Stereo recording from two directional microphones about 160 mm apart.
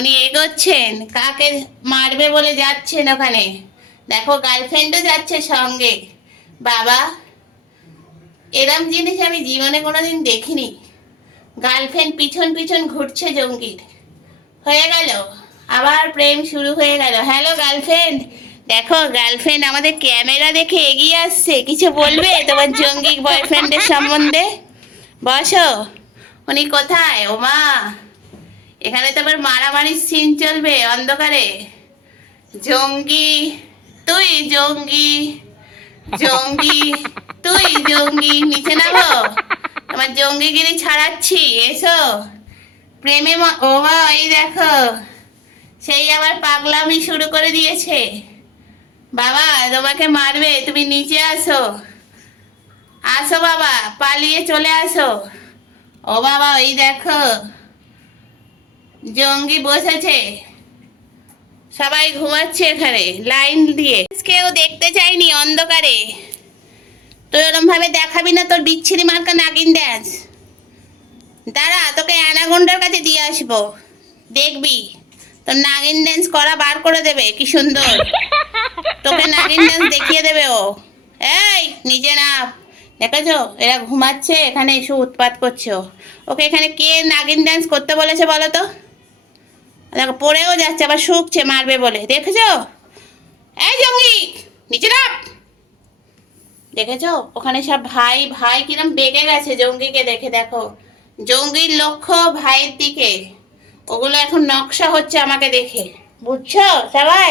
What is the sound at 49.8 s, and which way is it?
A woman's voice, 10° left (ahead or behind).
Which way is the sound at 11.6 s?
30° left (ahead or behind).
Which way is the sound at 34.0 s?
5° right (ahead or behind).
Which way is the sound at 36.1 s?
5° left (ahead or behind).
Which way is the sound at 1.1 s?
25° left (ahead or behind).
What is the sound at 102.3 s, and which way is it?
A woman's voice, 25° left (ahead or behind).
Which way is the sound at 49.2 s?
25° left (ahead or behind).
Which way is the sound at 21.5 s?
15° right (ahead or behind).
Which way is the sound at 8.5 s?
35° left (ahead or behind).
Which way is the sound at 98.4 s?
30° left (ahead or behind).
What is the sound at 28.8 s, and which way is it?
A woman's voice, 15° left (ahead or behind).